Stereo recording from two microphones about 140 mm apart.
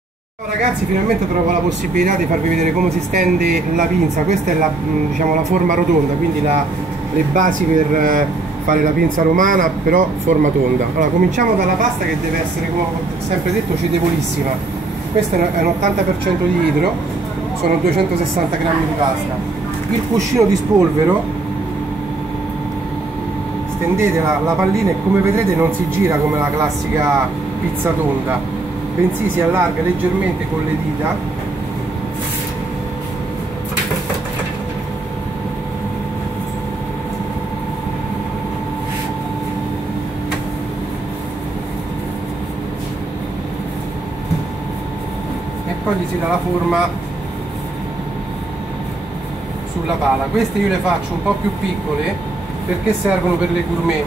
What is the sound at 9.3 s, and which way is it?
Speech, 70° right (ahead or behind).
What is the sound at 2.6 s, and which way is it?
Speech, 80° right.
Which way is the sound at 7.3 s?
65° right (ahead or behind).